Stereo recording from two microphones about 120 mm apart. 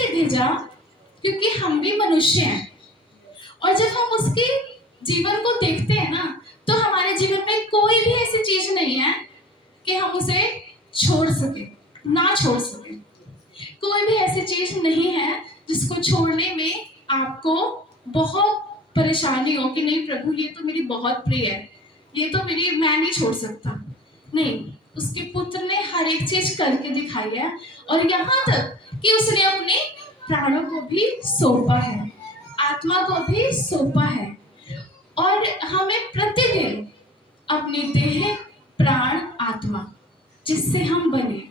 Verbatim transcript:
भेजा क्योंकि हम भी मनुष्य हैं, और जब हम उसके जीवन को देखते हैं ना, तो हमारे जीवन में कोई भी ऐसी चीज नहीं है कि हम उसे छोड़ सके ना छोड़ सके। कोई भी ऐसी चीज नहीं है जिसको छोड़ने में आपको बहुत परेशानी हो कि नहीं प्रभु ये तो मेरी बहुत प्रिय है, ये तो मेरी मैं नहीं छोड़ सकता। नहीं, उसके पुत्र ने हर एक चीज करके दिखाई है, और यहाँ तक कि उसने अपने प्राणों को भी सौंपा है, आत्मा को भी सौंपा है। और हमें प्रतिदिन अपनी देह, प्राण, आत्मा जिससे हम बने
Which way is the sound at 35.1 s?
45° left (ahead or behind).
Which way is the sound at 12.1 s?
45° left (ahead or behind).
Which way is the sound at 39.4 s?
45° left (ahead or behind).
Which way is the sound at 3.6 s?
45° left (ahead or behind).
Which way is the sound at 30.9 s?
45° left (ahead or behind).